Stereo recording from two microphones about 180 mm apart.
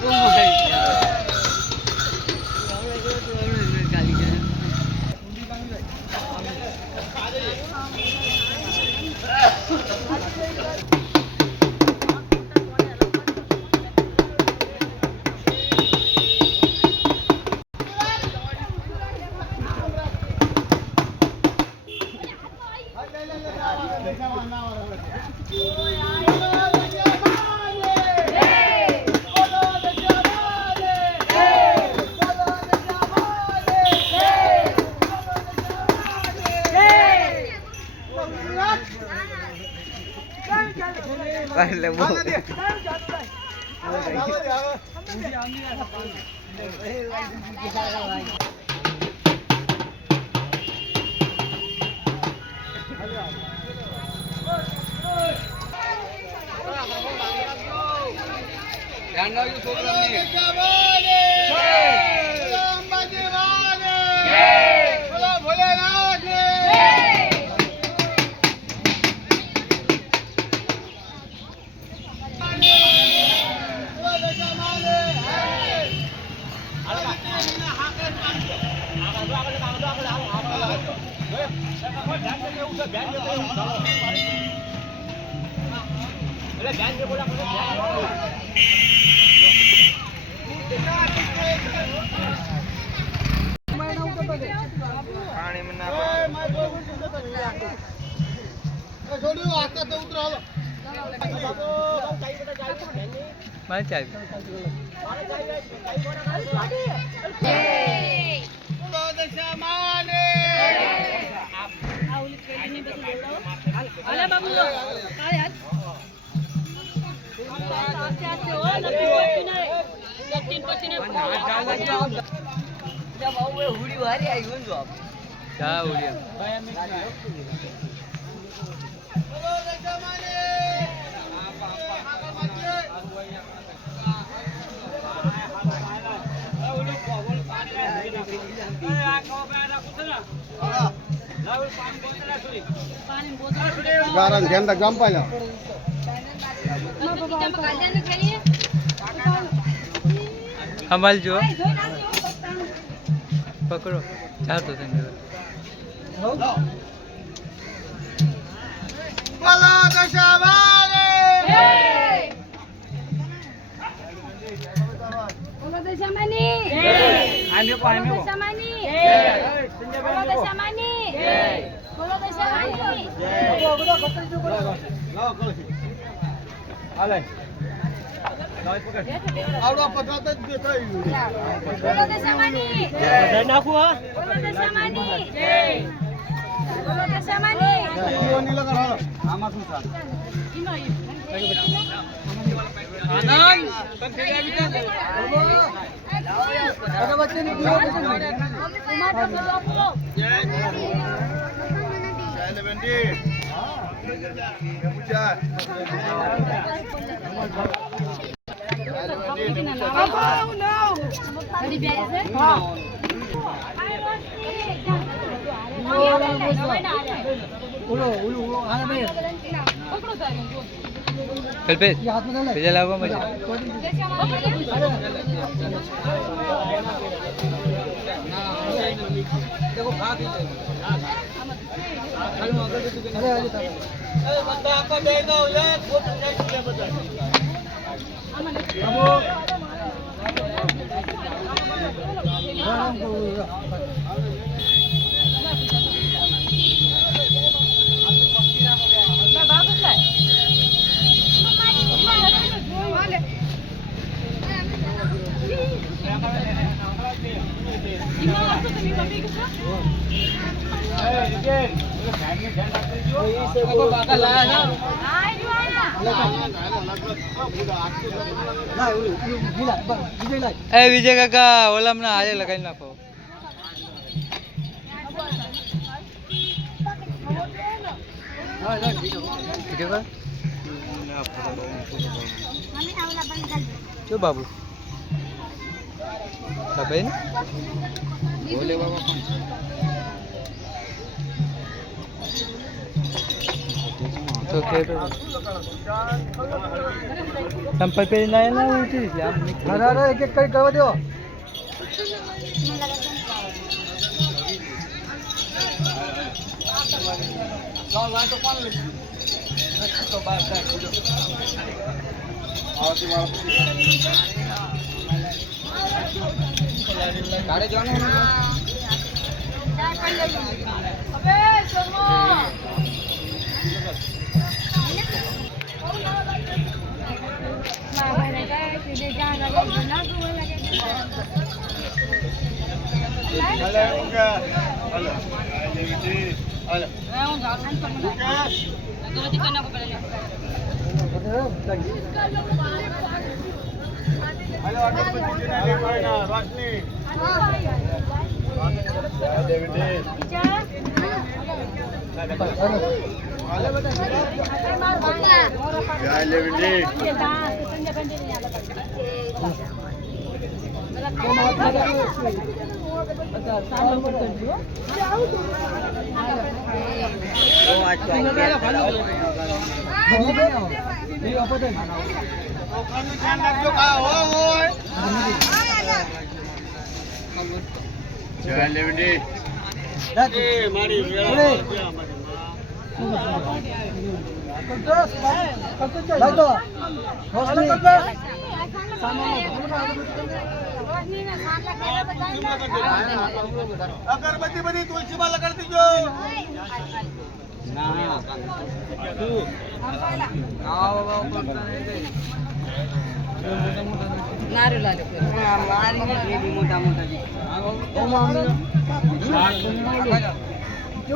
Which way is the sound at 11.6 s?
15° right (ahead or behind).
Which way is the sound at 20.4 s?
25° right (ahead or behind).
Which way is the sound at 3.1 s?
60° left (ahead or behind).